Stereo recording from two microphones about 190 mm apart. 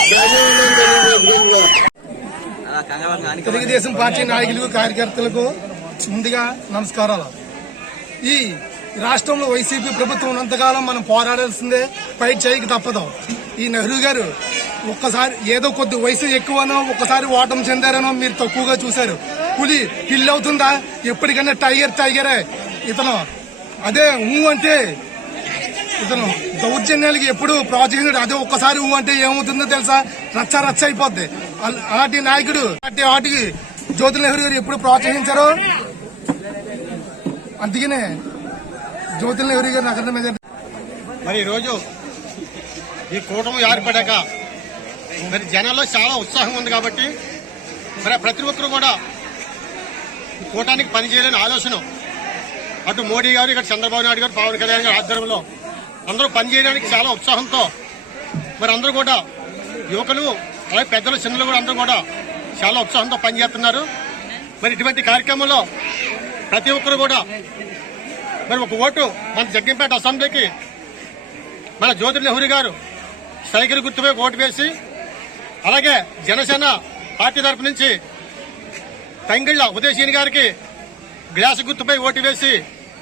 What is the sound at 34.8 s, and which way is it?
A man's voice, centre (ahead or behind).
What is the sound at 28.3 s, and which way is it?
A man's voice, 15° left (ahead or behind).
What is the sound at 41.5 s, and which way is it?
Speech, 10° left (ahead or behind).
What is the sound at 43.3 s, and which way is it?
A man's voice, 15° left (ahead or behind).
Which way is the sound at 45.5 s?
15° left (ahead or behind).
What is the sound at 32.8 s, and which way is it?
A man's voice, centre (ahead or behind).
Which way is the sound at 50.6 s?
15° left (ahead or behind).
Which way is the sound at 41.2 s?
10° left (ahead or behind).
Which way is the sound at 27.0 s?
10° left (ahead or behind).